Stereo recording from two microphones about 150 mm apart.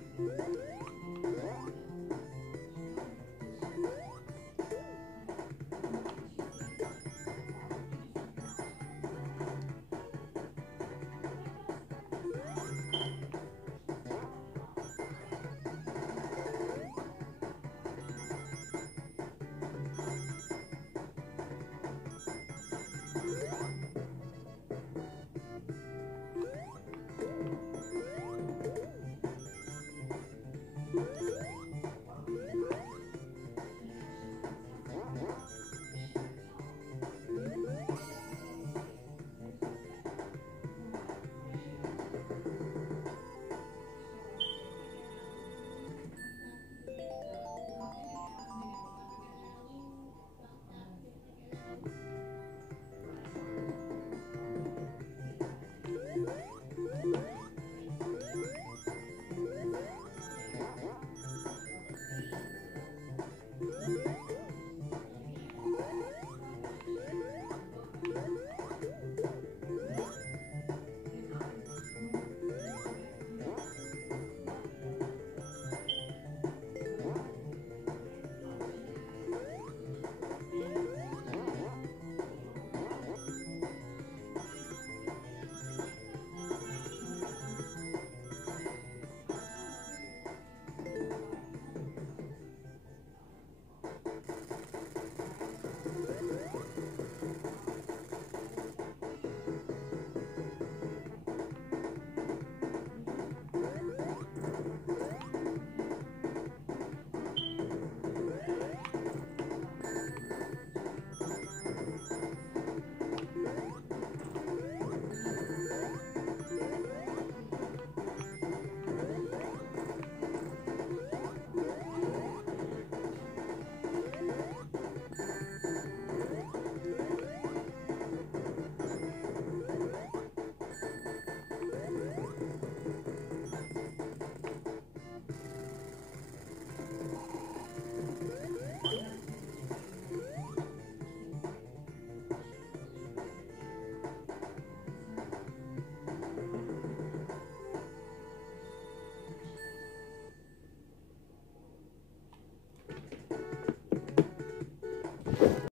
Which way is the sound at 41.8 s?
20° left (ahead or behind).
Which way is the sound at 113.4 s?
10° left (ahead or behind).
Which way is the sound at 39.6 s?
15° left (ahead or behind).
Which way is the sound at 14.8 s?
15° left (ahead or behind).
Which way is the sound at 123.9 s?
15° left (ahead or behind).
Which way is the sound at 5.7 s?
15° left (ahead or behind).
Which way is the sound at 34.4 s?
15° left (ahead or behind).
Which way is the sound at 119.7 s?
15° left (ahead or behind).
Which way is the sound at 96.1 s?
15° left (ahead or behind).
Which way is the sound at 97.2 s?
20° left (ahead or behind).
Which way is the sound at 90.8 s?
10° left (ahead or behind).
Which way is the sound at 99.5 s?
15° left (ahead or behind).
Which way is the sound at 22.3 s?
15° left (ahead or behind).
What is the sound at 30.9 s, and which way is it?
Music, 15° left (ahead or behind).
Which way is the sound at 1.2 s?
15° left (ahead or behind).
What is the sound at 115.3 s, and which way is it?
Music, 20° left (ahead or behind).